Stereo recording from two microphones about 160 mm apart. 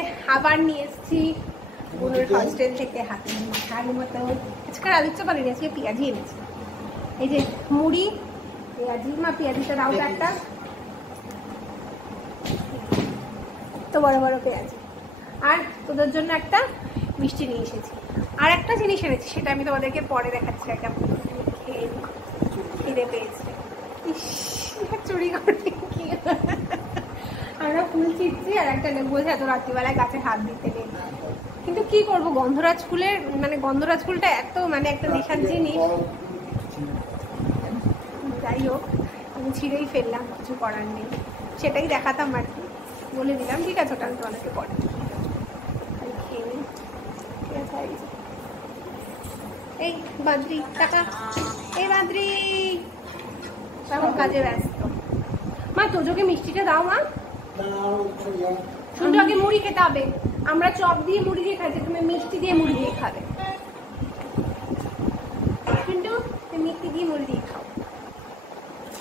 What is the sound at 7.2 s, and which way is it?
A woman's voice, centre (ahead or behind).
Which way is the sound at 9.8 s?
15° left (ahead or behind).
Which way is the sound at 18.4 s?
Centre (ahead or behind).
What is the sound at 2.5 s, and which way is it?
A woman's voice, centre (ahead or behind).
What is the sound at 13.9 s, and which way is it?
A woman's voice, 20° left (ahead or behind).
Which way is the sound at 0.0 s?
Centre (ahead or behind).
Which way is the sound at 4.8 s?
Centre (ahead or behind).